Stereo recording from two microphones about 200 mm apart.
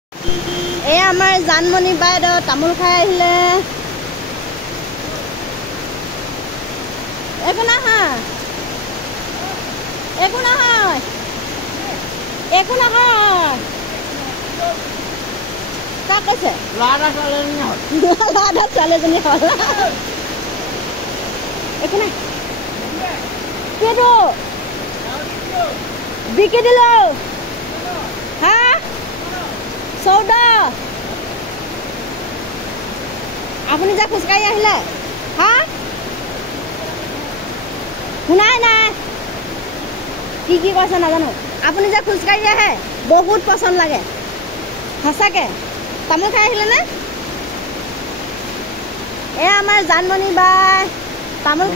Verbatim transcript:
এই আমাৰ জানমণি বাইদেউ তামোল খাই আহিলে একো নহয় একো নহয় একো নহয় কাক কৈছে ল'ৰা ছোৱালীজনী হ'ল ল'ৰা ছোৱালীজনী হ'ল একো নাই কেটো বিকি দিলো হা চৌধ আপুনি যে খোজকাঢ়ি আহিলে হা শুনাই নাই কি কি কৈছে নাজানো আপুনি যে খোজকাঢ়ি আহে বহুত পচন্দ লাগে সঁচাকে তামোল খাই আহিলে নে এ আমাৰ জানমণি বাই তামোল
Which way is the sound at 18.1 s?
25° left (ahead or behind).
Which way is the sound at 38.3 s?
30° left (ahead or behind).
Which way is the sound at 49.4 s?
15° left (ahead or behind).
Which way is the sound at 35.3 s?
25° left (ahead or behind).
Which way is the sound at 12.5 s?
30° left (ahead or behind).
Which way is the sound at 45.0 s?
30° left (ahead or behind).